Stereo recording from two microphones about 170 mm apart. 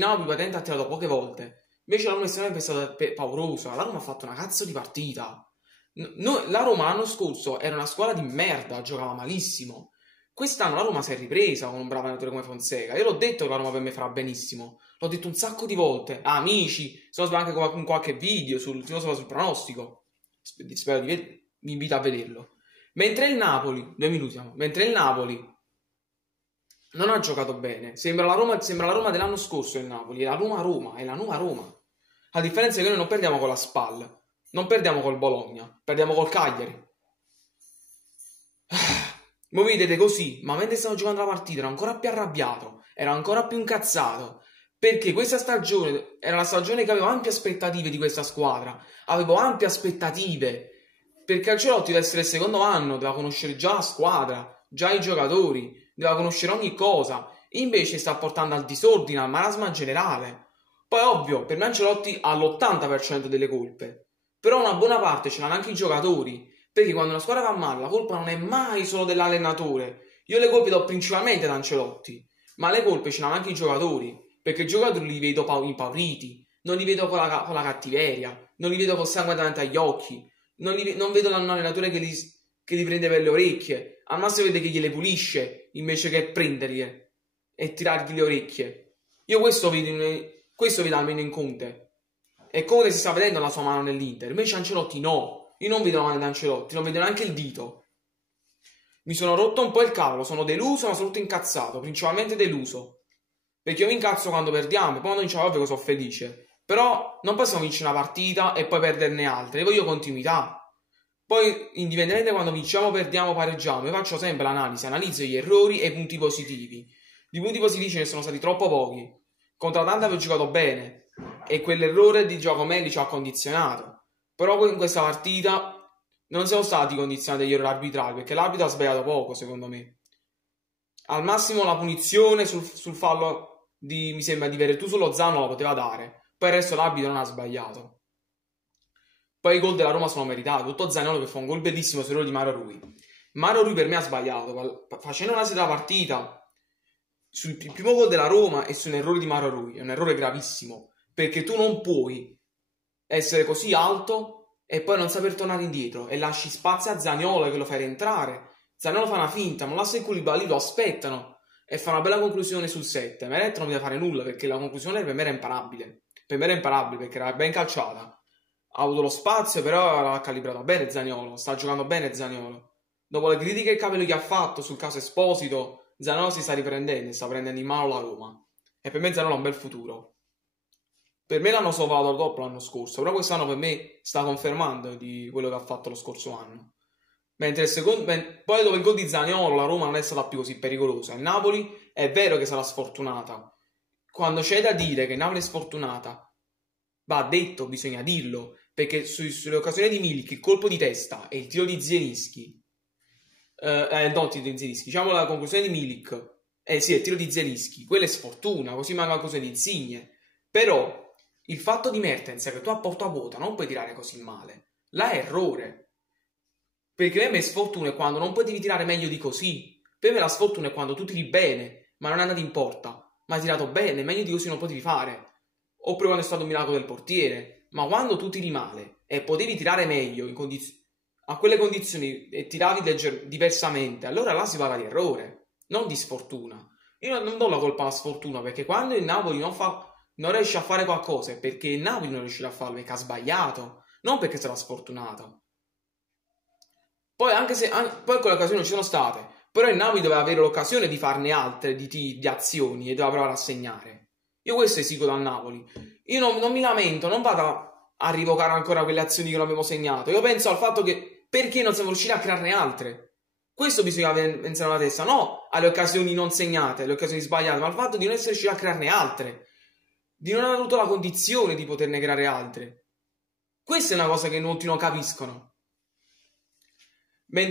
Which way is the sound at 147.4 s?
20° right (ahead or behind).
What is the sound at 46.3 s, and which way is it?
Speech, 20° right (ahead or behind).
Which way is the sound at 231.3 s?
15° right (ahead or behind).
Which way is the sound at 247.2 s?
20° right (ahead or behind).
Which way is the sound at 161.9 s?
20° right (ahead or behind).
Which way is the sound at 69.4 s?
20° right (ahead or behind).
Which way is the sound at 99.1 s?
25° right (ahead or behind).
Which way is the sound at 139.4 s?
20° right (ahead or behind).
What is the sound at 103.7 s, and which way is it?
Speech, 20° right (ahead or behind).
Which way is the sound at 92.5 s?
15° right (ahead or behind).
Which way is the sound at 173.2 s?
15° right (ahead or behind).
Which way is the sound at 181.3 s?
20° right (ahead or behind).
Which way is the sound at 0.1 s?
20° right (ahead or behind).